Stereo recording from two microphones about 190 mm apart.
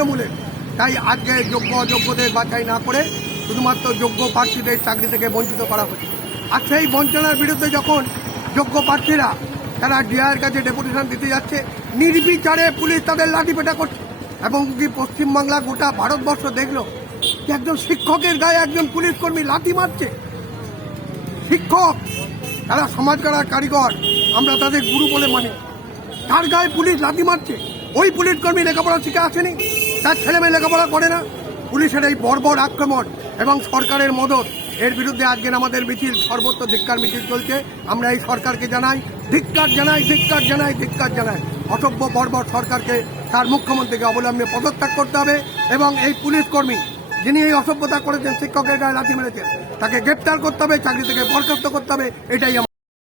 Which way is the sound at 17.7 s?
20° right (ahead or behind).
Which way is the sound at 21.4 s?
20° right (ahead or behind).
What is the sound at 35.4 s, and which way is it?
A man's voice, 20° right (ahead or behind).